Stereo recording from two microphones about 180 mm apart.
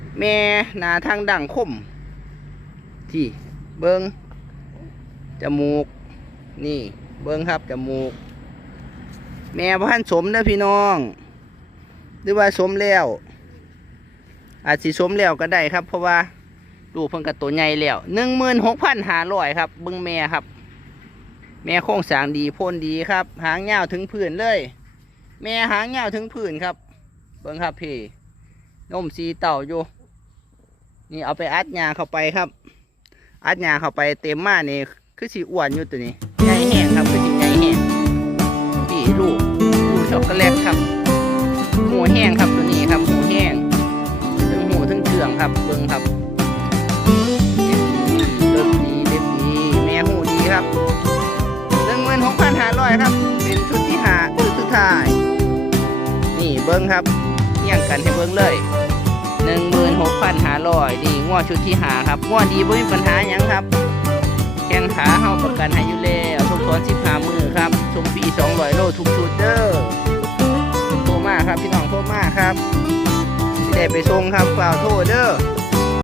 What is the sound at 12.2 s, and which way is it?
Speech, 25° right (ahead or behind).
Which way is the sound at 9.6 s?
10° right (ahead or behind).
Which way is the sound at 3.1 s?
20° right (ahead or behind).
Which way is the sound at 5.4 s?
5° right (ahead or behind).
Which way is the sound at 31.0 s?
5° right (ahead or behind).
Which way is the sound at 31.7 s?
30° right (ahead or behind).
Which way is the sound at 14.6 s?
10° right (ahead or behind).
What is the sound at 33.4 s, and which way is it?
Speech, 10° right (ahead or behind).